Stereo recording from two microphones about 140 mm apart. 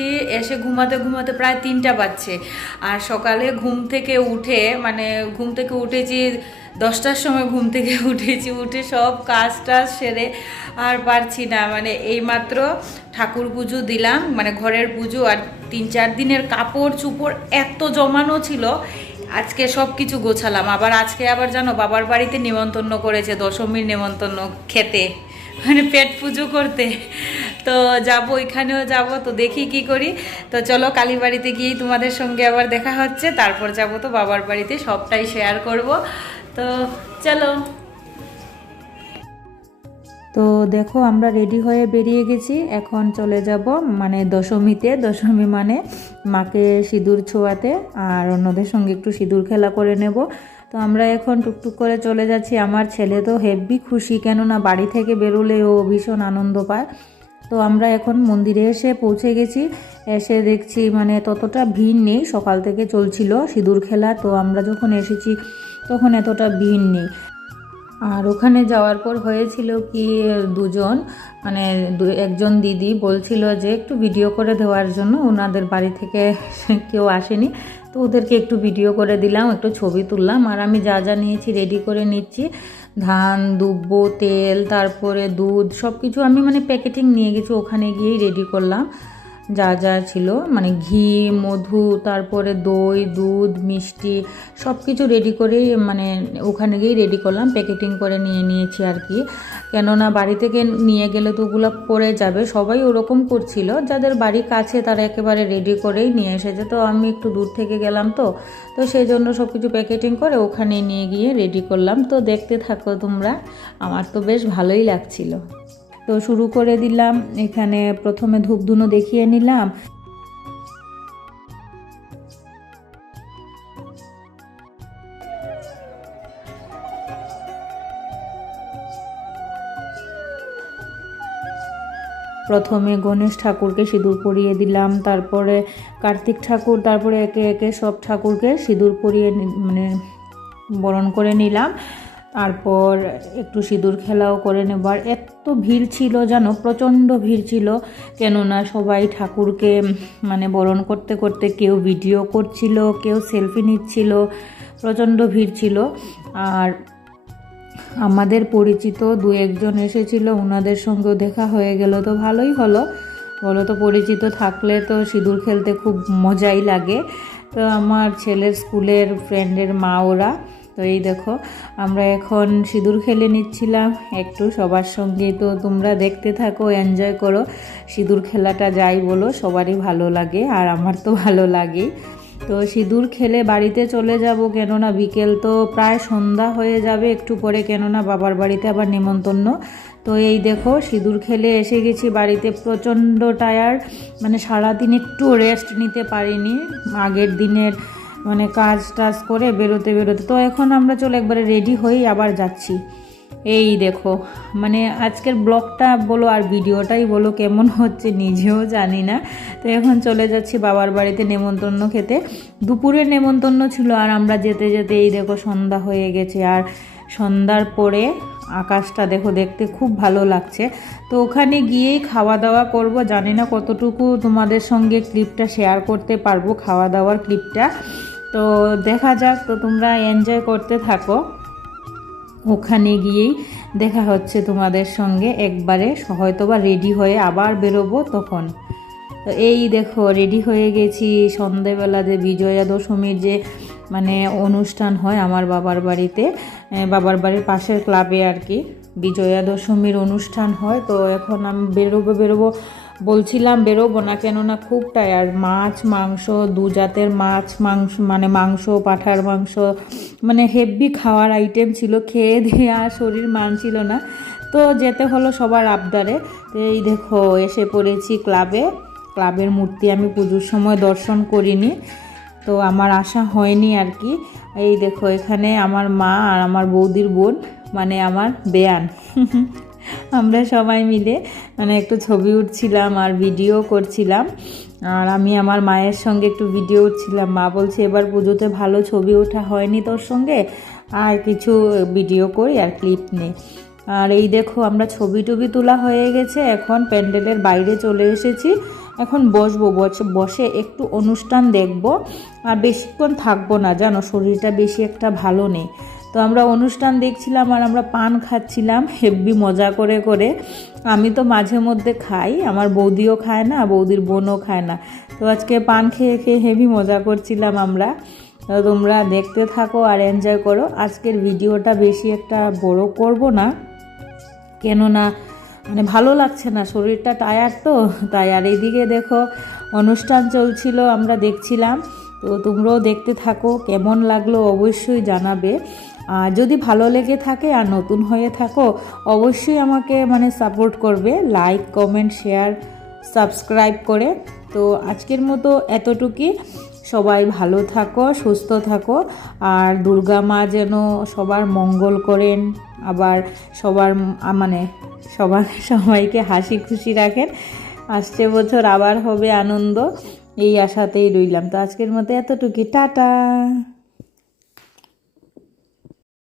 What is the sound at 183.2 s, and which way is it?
Speech, 25° left (ahead or behind).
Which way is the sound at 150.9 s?
10° left (ahead or behind).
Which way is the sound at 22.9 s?
Centre (ahead or behind).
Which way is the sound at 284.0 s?
20° left (ahead or behind).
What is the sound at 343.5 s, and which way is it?
Speech, 40° left (ahead or behind).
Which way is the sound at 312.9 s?
20° left (ahead or behind).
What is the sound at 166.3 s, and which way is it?
A woman's voice, 20° left (ahead or behind).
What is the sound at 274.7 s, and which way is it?
A woman's voice, 20° left (ahead or behind).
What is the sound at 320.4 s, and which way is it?
Speech, 25° left (ahead or behind).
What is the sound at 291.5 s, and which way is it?
A woman's voice, centre (ahead or behind).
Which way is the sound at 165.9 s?
Centre (ahead or behind).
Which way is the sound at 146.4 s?
Centre (ahead or behind).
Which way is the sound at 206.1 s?
20° left (ahead or behind).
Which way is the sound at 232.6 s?
25° left (ahead or behind).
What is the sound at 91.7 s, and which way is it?
A woman's voice, 15° left (ahead or behind).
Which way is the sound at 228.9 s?
25° left (ahead or behind).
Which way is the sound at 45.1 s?
20° left (ahead or behind).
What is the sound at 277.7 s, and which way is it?
A woman's voice, 15° left (ahead or behind).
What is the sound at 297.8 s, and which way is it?
A woman's voice, 25° left (ahead or behind).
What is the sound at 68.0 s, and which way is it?
A woman's voice, 25° left (ahead or behind).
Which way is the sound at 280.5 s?
20° left (ahead or behind).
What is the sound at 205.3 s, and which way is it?
A woman's voice, 5° left (ahead or behind).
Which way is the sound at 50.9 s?
15° left (ahead or behind).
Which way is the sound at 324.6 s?
20° left (ahead or behind).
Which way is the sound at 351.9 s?
30° left (ahead or behind).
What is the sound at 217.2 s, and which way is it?
A woman's voice, 10° left (ahead or behind).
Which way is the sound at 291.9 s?
25° left (ahead or behind).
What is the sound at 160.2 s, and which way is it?
A woman's voice, 25° left (ahead or behind).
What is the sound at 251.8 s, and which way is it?
Speech, 30° left (ahead or behind).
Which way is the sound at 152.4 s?
25° left (ahead or behind).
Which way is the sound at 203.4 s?
15° left (ahead or behind).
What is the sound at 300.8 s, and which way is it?
Speech, centre (ahead or behind).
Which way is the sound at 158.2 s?
20° left (ahead or behind).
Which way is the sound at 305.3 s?
10° left (ahead or behind).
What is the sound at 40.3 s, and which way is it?
Music, 40° left (ahead or behind).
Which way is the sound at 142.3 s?
25° left (ahead or behind).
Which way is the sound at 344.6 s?
30° left (ahead or behind).